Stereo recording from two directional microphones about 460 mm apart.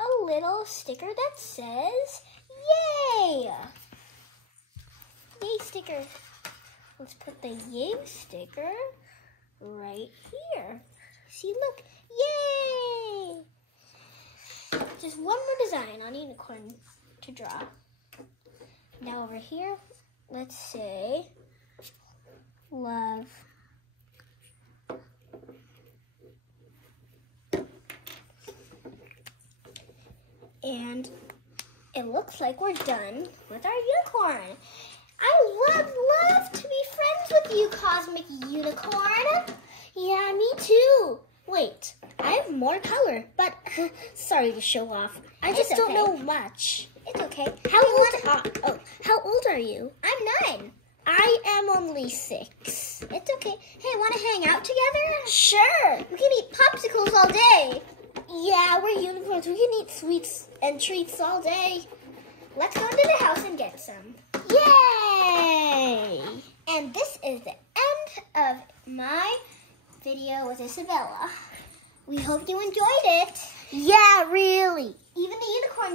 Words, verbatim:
a little sticker that says, yay! Yay sticker. Let's put the yay sticker right here. See, look, yay! Just one more design on unicorn to draw. Now over here, let's say love. And it looks like we're done with our unicorn. I would love to be friends with you, Cosmic Unicorn. Yeah, me too. Wait, I have more color, but sorry to show off. I just don't know much. It's okay. How old are, oh, how old are you? I'm nine. I am only six. It's okay. Hey, want to hang out together? Sure. We can eat popsicles all day. Yeah, we're unicorns. We can eat sweets and treats all day. Let's go to the house and get some. Yay! And this is the end of my video with Isabella. We hope you enjoyed it. Yeah, really. Even the unicorn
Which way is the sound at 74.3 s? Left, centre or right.
Centre.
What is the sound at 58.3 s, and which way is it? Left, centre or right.
A child's voice, centre.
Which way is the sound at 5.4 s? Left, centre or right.
Centre.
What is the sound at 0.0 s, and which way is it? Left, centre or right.
Speech, centre.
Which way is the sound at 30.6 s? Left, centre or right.
Centre.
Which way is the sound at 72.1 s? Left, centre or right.
Left.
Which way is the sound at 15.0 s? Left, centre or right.
Centre.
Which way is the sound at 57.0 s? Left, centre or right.
Centre.